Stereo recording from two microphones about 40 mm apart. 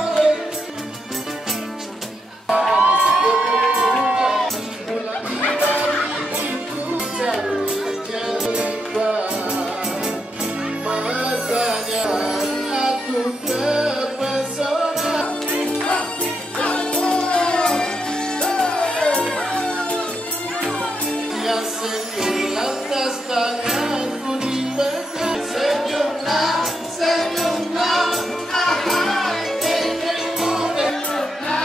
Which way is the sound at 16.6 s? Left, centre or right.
Left.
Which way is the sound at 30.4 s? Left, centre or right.
Centre.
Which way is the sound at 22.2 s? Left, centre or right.
Centre.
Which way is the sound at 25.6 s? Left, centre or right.
Centre.